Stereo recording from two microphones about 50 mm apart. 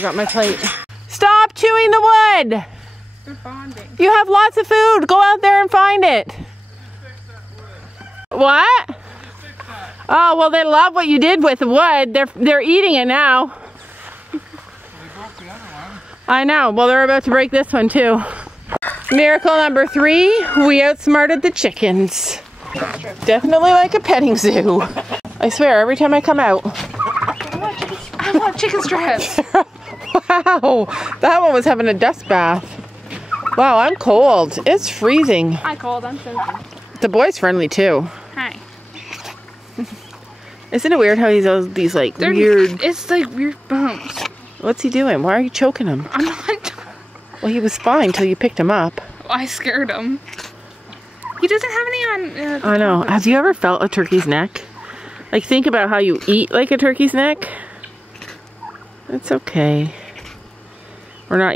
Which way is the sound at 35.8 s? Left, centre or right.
Centre.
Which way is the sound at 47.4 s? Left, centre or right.
Centre.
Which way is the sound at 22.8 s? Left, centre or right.
Centre.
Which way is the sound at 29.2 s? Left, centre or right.
Centre.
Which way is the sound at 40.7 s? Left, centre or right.
Centre.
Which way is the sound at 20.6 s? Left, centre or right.
Centre.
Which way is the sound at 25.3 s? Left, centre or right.
Centre.